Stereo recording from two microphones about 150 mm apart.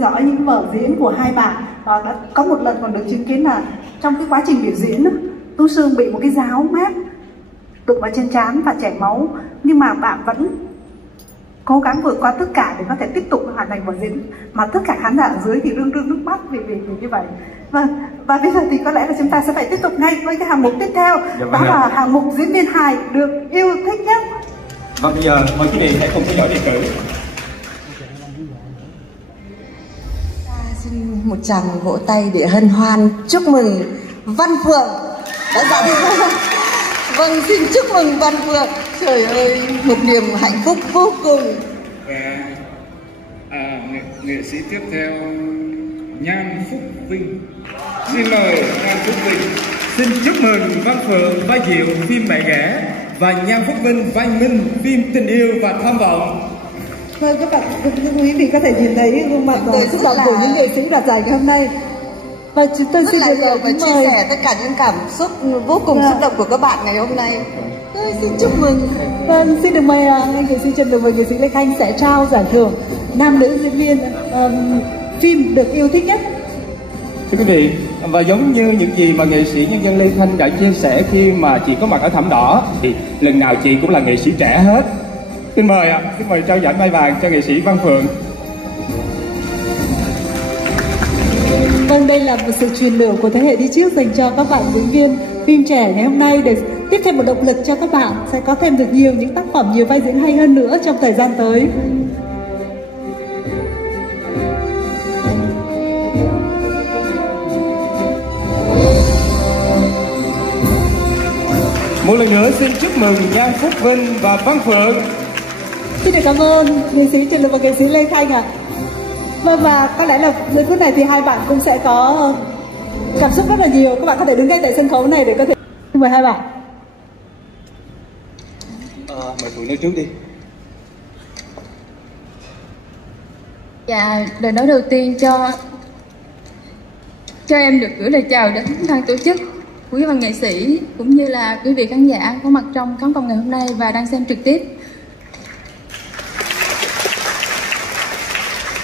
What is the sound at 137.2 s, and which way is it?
A woman's voice, 25° left (ahead or behind).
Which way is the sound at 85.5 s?
35° left (ahead or behind).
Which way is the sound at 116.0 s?
35° left (ahead or behind).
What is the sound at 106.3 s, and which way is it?
Music, 35° left (ahead or behind).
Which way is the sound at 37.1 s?
30° left (ahead or behind).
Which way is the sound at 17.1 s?
25° left (ahead or behind).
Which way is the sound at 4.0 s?
25° left (ahead or behind).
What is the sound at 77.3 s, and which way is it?
A man's voice, 30° left (ahead or behind).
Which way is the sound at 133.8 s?
25° left (ahead or behind).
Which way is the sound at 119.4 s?
35° left (ahead or behind).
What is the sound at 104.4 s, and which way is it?
Music, 35° left (ahead or behind).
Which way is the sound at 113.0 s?
35° left (ahead or behind).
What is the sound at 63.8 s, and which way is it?
A man's voice, 30° left (ahead or behind).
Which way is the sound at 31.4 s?
25° left (ahead or behind).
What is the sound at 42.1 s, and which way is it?
A man's voice, 90° left.